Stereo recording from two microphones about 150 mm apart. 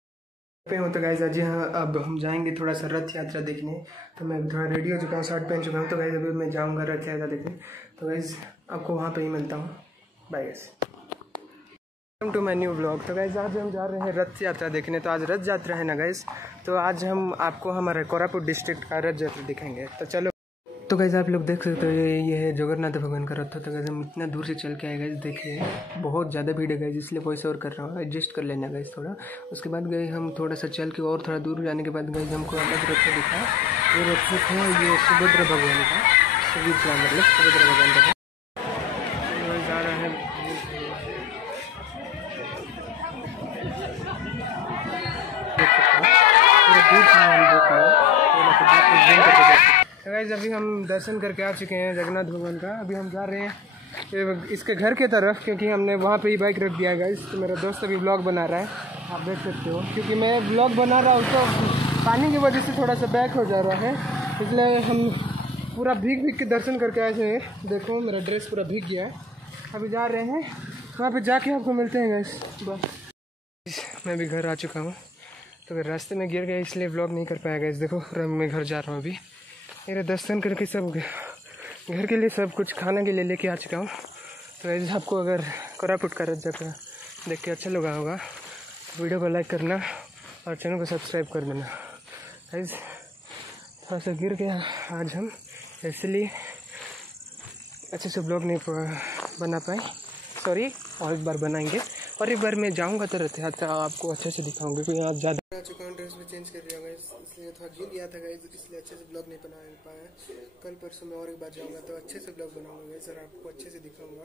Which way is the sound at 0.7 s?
20° right (ahead or behind).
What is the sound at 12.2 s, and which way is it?
Speech, 10° right (ahead or behind).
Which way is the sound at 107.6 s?
5° right (ahead or behind).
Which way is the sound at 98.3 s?
10° right (ahead or behind).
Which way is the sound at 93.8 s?
30° right (ahead or behind).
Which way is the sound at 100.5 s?
15° right (ahead or behind).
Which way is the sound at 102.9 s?
25° right (ahead or behind).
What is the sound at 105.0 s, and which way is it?
Speech, 45° right (ahead or behind).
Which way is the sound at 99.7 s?
25° right (ahead or behind).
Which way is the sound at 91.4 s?
15° right (ahead or behind).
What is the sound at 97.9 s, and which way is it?
Speech, 20° right (ahead or behind).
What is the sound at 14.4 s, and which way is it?
Speech, 5° right (ahead or behind).